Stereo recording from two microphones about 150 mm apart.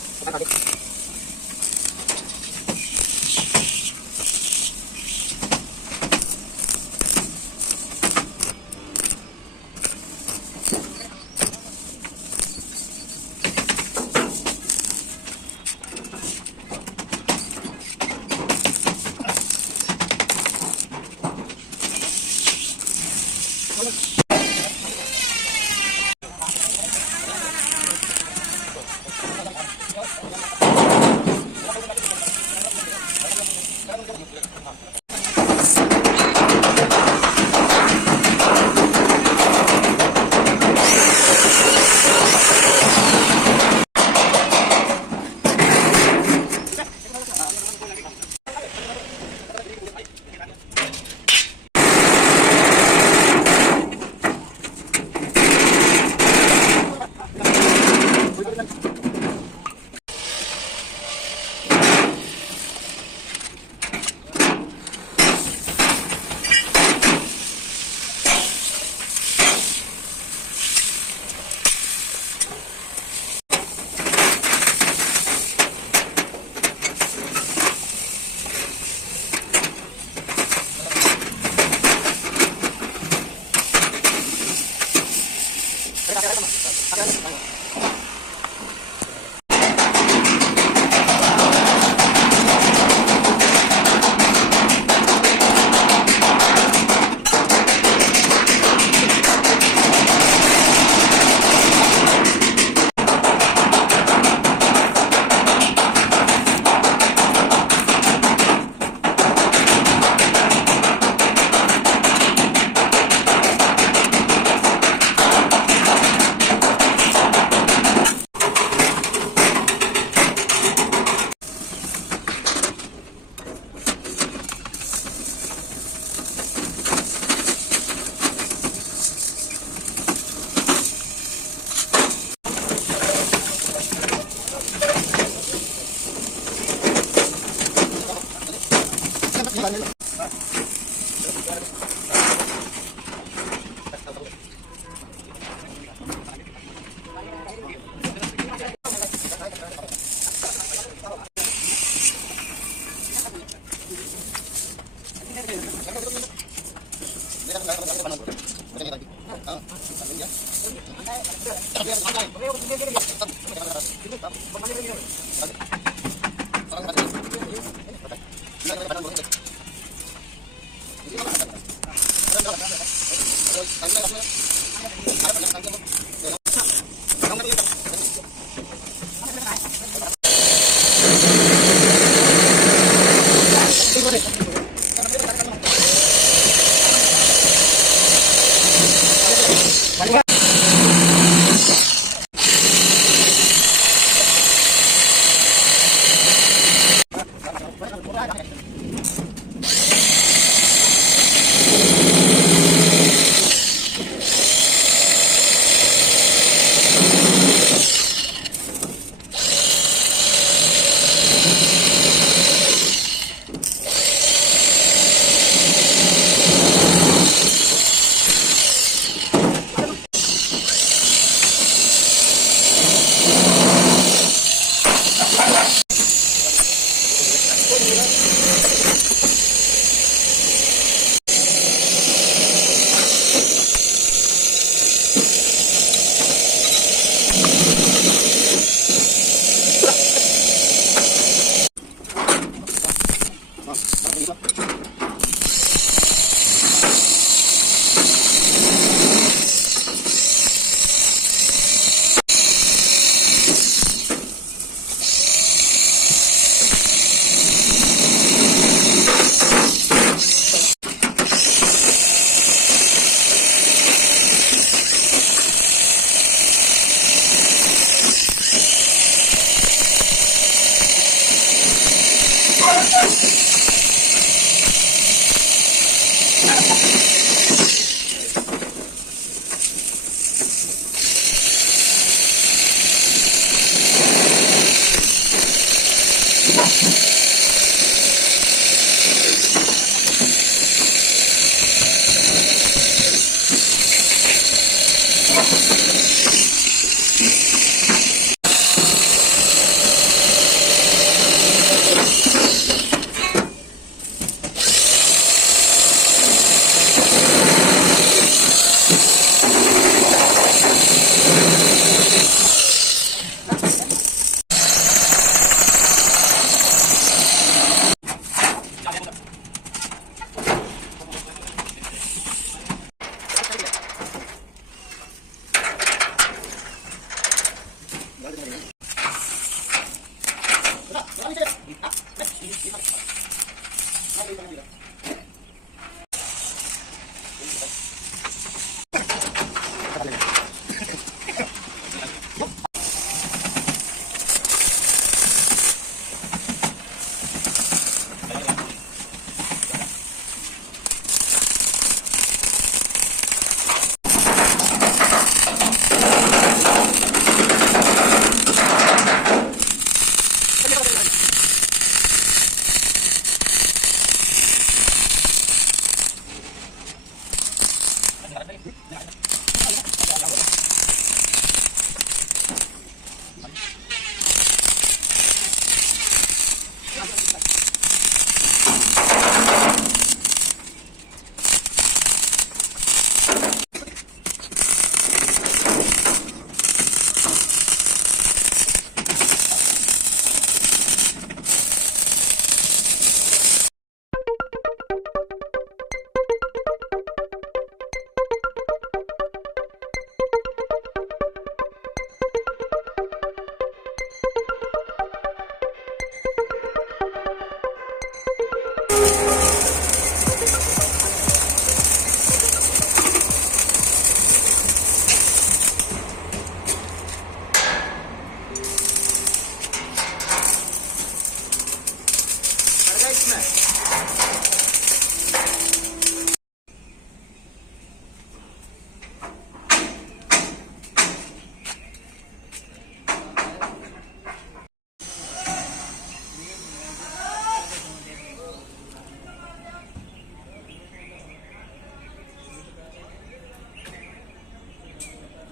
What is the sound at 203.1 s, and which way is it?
Tools, centre (ahead or behind).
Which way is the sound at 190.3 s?
35° right (ahead or behind).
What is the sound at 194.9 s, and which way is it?
Tools, centre (ahead or behind).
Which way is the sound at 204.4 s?
Centre (ahead or behind).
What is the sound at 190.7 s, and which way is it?
Light engine, 35° right (ahead or behind).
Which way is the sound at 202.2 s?
5° right (ahead or behind).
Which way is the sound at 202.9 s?
10° left (ahead or behind).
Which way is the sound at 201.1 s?
Centre (ahead or behind).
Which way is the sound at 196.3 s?
Centre (ahead or behind).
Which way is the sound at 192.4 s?
Centre (ahead or behind).